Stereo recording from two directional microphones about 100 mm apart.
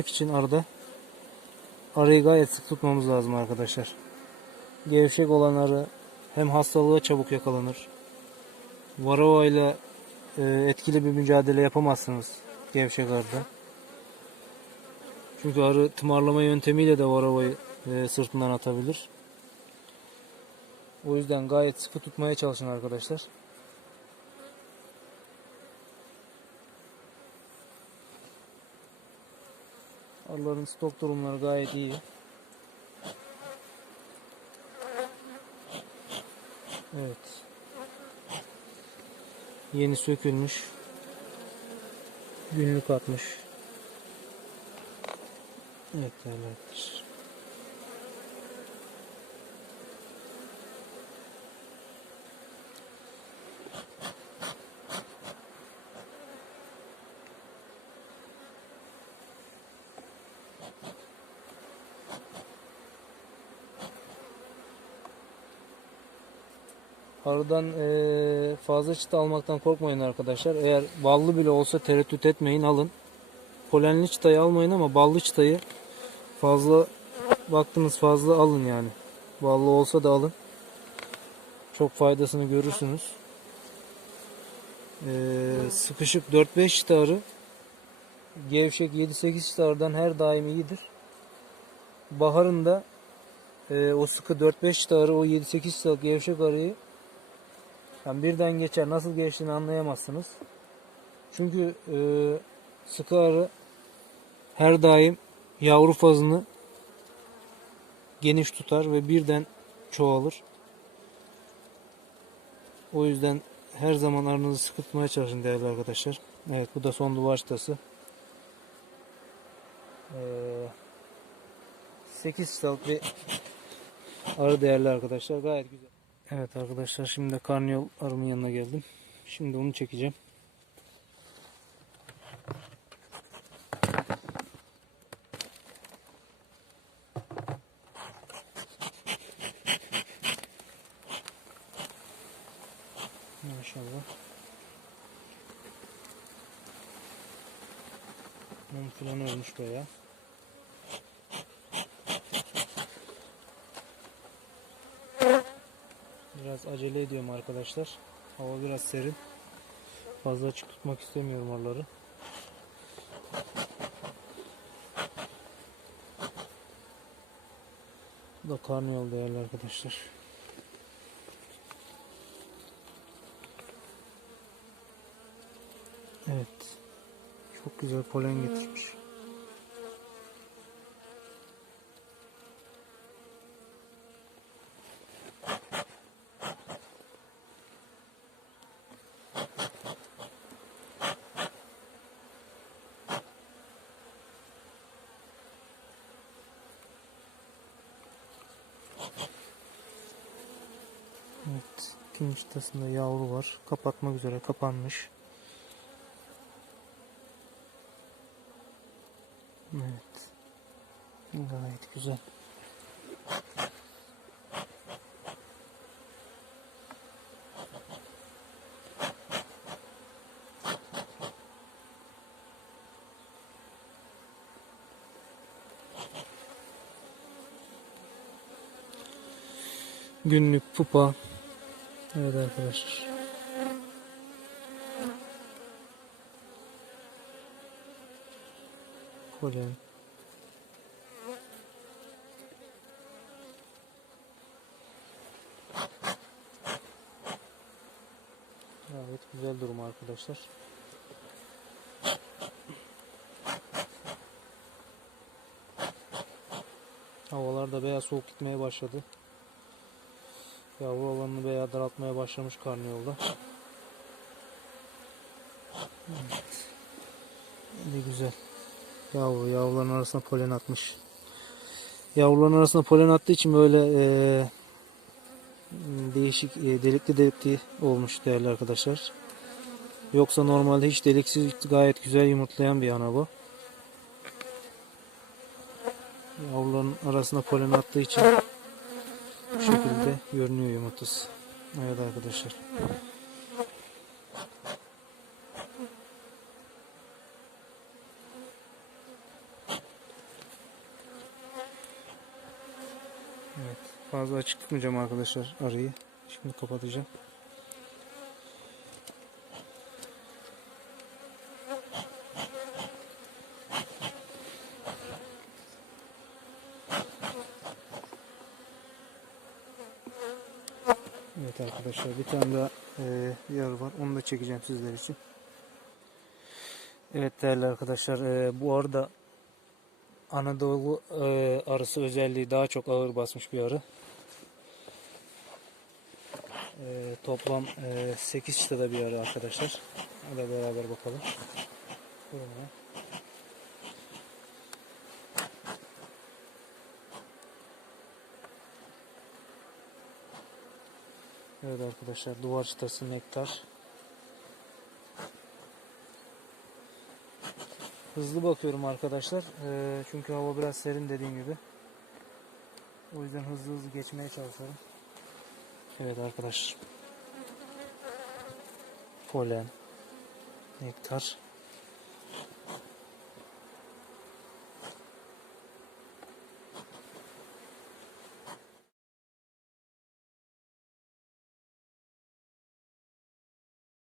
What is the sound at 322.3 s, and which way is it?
Bee, 60° right (ahead or behind).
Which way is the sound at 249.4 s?
40° right (ahead or behind).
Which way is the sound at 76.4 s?
70° right (ahead or behind).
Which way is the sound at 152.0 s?
90° right.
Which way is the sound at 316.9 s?
25° right (ahead or behind).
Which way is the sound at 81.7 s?
55° right (ahead or behind).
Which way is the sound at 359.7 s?
20° left (ahead or behind).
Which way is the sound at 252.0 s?
60° right (ahead or behind).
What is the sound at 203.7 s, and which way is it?
Bee, 35° right (ahead or behind).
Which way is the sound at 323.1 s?
30° right (ahead or behind).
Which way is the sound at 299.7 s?
75° right (ahead or behind).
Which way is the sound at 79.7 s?
45° right (ahead or behind).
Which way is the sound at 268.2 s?
90° right.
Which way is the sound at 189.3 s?
45° right (ahead or behind).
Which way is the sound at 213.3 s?
30° right (ahead or behind).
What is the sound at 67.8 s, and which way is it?
Speech, 40° right (ahead or behind).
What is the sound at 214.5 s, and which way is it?
Bee, 15° right (ahead or behind).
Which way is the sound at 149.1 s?
85° right.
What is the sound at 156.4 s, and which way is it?
Speech, 85° right.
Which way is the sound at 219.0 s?
30° right (ahead or behind).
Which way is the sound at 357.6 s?
60° left (ahead or behind).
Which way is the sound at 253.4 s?
35° right (ahead or behind).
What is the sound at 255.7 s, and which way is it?
Bee, 45° right (ahead or behind).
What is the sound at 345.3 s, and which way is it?
Insect, 35° left (ahead or behind).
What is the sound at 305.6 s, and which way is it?
Bee, 90° right.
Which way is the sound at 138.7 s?
65° right (ahead or behind).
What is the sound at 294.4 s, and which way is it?
Bee, 40° right (ahead or behind).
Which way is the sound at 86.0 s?
90° right.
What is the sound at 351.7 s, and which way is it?
Speech, 50° left (ahead or behind).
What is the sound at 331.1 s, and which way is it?
Speech, 70° left (ahead or behind).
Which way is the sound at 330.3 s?
35° left (ahead or behind).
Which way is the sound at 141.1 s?
90° right.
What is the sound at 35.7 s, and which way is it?
Bee, 90° right.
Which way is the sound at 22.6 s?
35° right (ahead or behind).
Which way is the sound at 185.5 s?
20° right (ahead or behind).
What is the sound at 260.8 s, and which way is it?
Speech, 65° right (ahead or behind).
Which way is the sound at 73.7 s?
75° right (ahead or behind).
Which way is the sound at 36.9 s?
55° right (ahead or behind).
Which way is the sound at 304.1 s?
10° right (ahead or behind).